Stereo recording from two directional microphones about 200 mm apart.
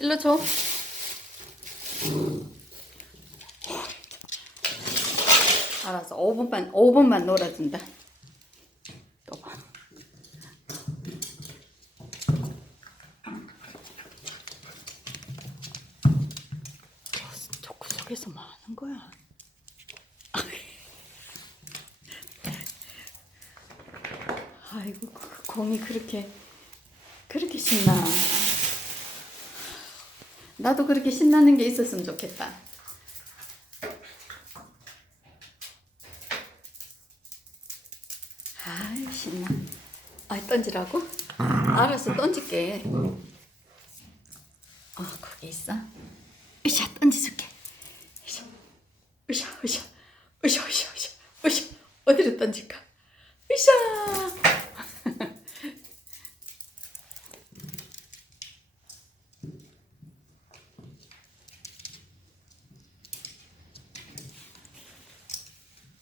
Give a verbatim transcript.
Illo to. 알았어. 오 분만, 오 분만 놀아준다. 또 봐. 저 구석에서 뭐 하는 거야? 아이고, 그 공이 그렇게, 그렇게 신나. 나도 그렇게 신나는 게 있었으면 좋겠다. 아유, 신나. 아이, 던지라고? 알았어, 던질게. 어, 거기 있어. 으쌰, 던져줄게. 으쌰, 으쌰, 으쌰, 으쌰, 으쌰, 으쌰, 으쌰. 어디로 던질까? 으쌰.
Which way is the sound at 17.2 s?
Centre (ahead or behind).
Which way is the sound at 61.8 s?
25° left (ahead or behind).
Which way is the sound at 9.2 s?
10° right (ahead or behind).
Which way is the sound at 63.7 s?
30° left (ahead or behind).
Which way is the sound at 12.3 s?
25° left (ahead or behind).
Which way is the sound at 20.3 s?
5° left (ahead or behind).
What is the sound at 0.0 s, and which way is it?
Speech, centre (ahead or behind).